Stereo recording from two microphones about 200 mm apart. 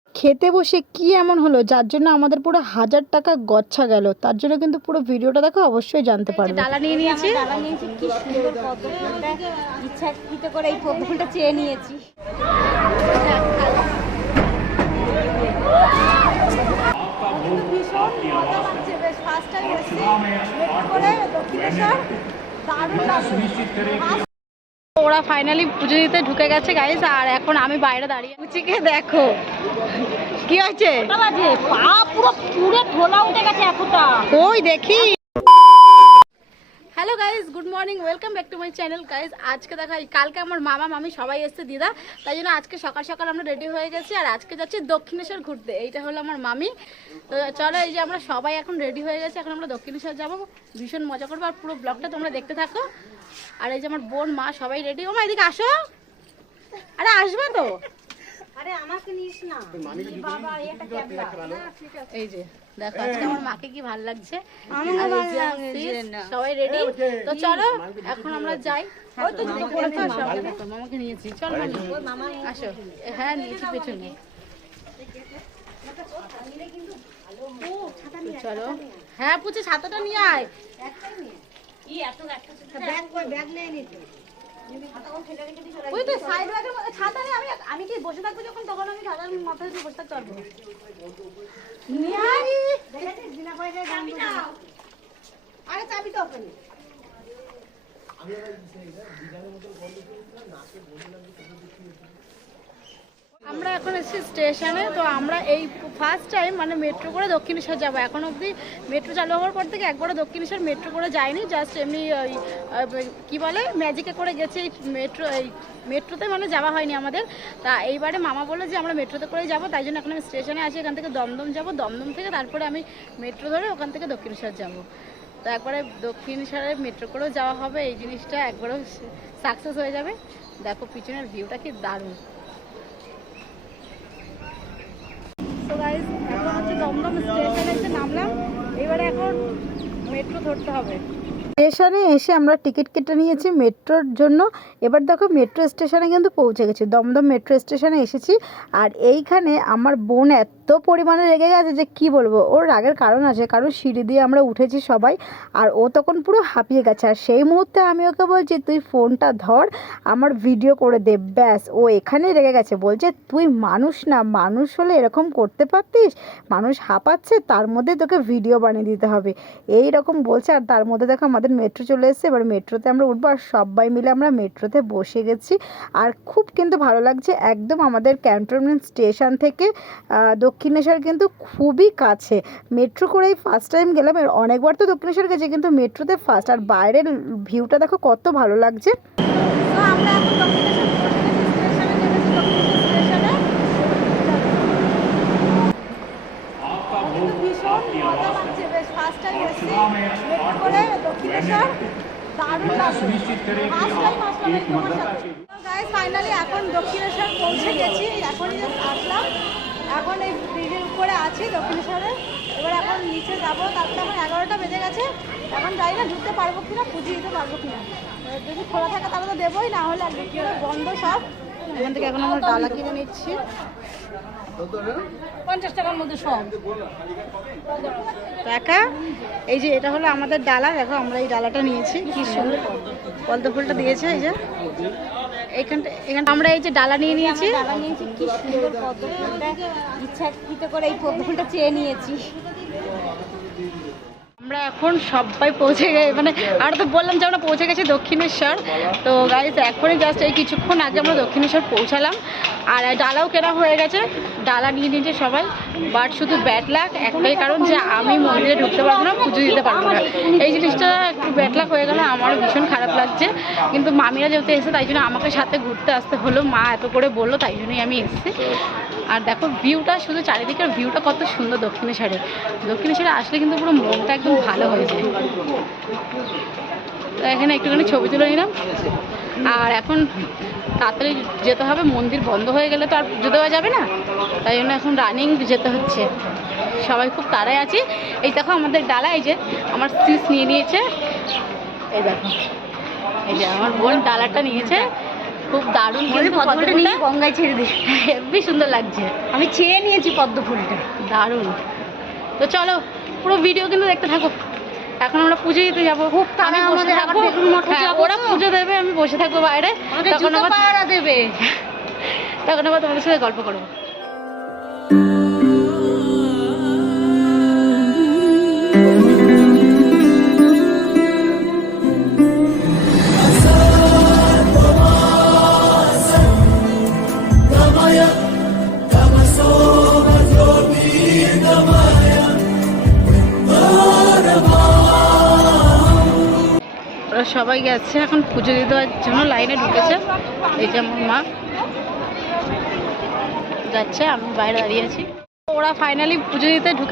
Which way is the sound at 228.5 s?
5° right (ahead or behind).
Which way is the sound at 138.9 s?
Centre (ahead or behind).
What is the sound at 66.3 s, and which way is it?
A woman's voice, 10° right (ahead or behind).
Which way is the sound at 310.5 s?
15° left (ahead or behind).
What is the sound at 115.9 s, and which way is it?
A woman's voice, centre (ahead or behind).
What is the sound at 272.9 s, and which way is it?
A woman's voice, centre (ahead or behind).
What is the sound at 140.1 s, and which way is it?
Speech, 5° left (ahead or behind).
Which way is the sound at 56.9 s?
Centre (ahead or behind).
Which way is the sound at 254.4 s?
Centre (ahead or behind).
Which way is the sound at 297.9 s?
5° right (ahead or behind).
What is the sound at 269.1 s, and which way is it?
A woman's voice, centre (ahead or behind).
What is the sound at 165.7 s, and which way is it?
Speech, 75° right (ahead or behind).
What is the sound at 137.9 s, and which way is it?
Speech, 10° left (ahead or behind).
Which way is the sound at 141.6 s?
25° right (ahead or behind).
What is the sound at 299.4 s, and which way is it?
A woman's voice, 15° left (ahead or behind).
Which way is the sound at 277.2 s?
Centre (ahead or behind).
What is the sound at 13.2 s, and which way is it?
Speech, 10° right (ahead or behind).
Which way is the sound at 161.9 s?
15° right (ahead or behind).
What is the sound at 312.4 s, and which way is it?
Speech, 5° right (ahead or behind).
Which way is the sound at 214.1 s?
Centre (ahead or behind).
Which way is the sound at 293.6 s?
10° right (ahead or behind).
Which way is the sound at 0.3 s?
30° right (ahead or behind).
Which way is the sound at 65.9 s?
10° left (ahead or behind).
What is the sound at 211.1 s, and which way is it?
Chatter, 5° right (ahead or behind).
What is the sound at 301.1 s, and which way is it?
Speech, 5° right (ahead or behind).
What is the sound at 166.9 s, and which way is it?
A woman's voice, 20° right (ahead or behind).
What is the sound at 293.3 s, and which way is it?
A woman's voice, 15° left (ahead or behind).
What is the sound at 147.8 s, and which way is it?
A woman's voice, 20° right (ahead or behind).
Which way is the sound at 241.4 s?
Centre (ahead or behind).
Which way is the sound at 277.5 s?
Centre (ahead or behind).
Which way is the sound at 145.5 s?
25° right (ahead or behind).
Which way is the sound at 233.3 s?
5° right (ahead or behind).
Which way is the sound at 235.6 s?
Centre (ahead or behind).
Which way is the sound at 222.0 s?
5° right (ahead or behind).